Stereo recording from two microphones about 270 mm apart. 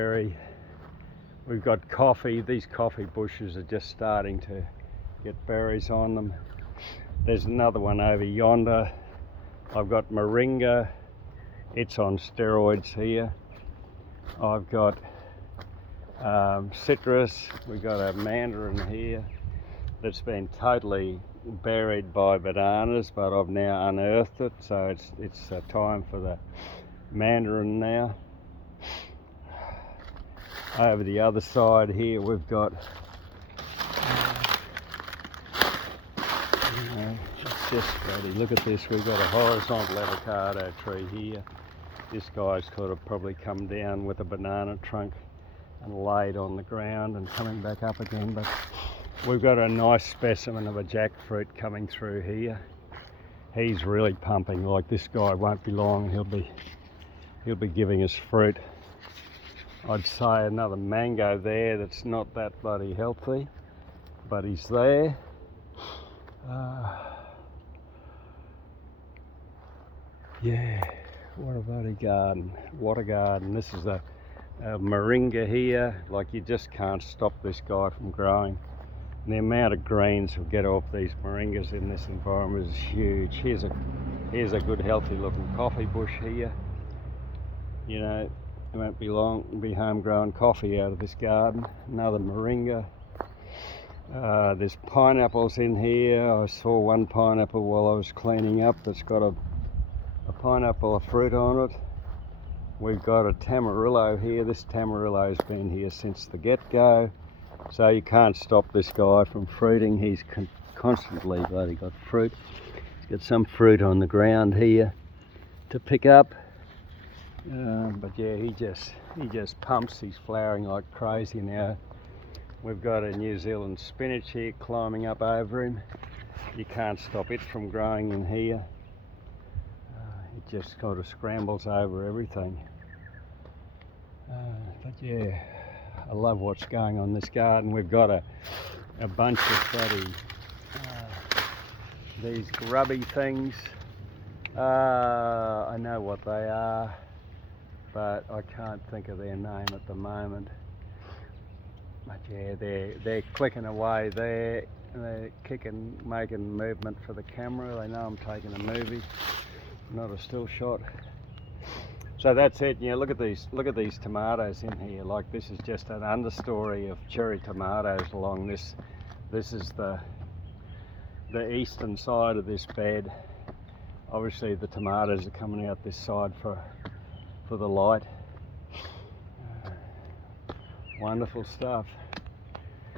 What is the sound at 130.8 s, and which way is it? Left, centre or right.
Speech, centre.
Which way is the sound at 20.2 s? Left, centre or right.
Centre.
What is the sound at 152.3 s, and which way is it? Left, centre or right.
Speech, centre.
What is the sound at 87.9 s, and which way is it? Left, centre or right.
Speech, centre.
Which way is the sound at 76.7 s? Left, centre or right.
Centre.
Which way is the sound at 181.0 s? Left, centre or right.
Centre.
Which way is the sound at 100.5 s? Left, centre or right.
Centre.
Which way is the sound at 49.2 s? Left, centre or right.
Left.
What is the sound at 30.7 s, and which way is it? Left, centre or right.
Speech, centre.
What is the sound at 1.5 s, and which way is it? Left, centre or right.
Speech, centre.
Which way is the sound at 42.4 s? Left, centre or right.
Centre.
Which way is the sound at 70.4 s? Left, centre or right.
Centre.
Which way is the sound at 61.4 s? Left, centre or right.
Centre.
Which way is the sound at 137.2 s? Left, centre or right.
Centre.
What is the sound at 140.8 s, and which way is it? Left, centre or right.
Crowd, centre.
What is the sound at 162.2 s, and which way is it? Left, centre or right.
Speech, centre.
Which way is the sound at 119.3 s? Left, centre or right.
Centre.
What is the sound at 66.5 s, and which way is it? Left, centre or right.
Speech, left.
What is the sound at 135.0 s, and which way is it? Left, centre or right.
Speech, centre.